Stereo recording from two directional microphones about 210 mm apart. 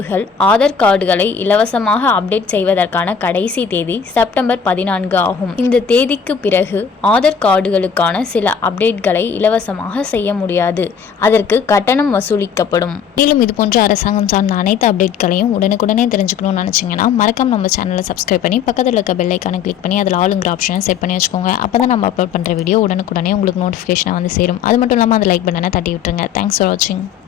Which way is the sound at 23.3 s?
40° left (ahead or behind).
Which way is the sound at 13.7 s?
40° left (ahead or behind).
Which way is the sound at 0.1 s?
10° left (ahead or behind).